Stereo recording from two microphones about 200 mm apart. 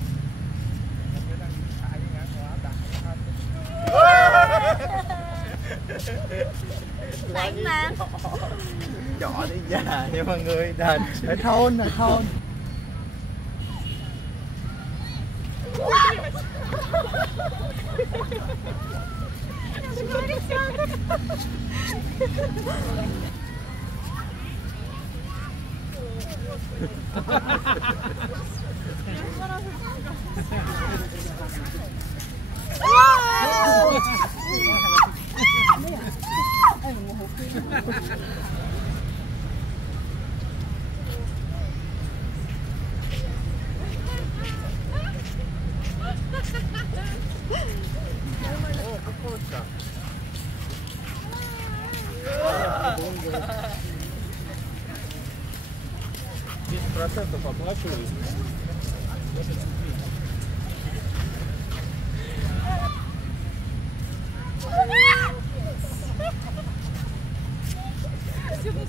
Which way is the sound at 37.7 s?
55° left (ahead or behind).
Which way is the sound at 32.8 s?
Centre (ahead or behind).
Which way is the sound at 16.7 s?
10° left (ahead or behind).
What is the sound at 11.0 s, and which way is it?
Speech, 10° left (ahead or behind).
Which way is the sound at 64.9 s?
5° left (ahead or behind).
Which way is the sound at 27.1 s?
25° left (ahead or behind).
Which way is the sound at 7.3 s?
Centre (ahead or behind).